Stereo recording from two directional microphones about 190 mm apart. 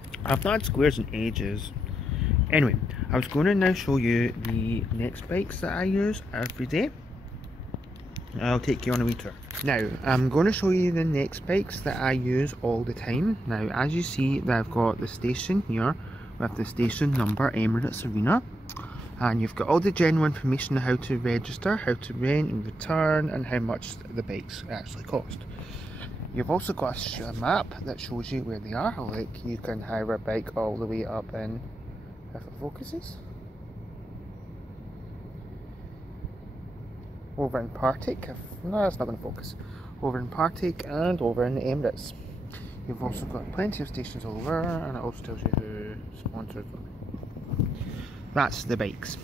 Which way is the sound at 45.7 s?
10° left (ahead or behind).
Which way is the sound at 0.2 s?
10° left (ahead or behind).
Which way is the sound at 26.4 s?
10° left (ahead or behind).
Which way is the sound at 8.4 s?
Centre (ahead or behind).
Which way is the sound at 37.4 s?
Centre (ahead or behind).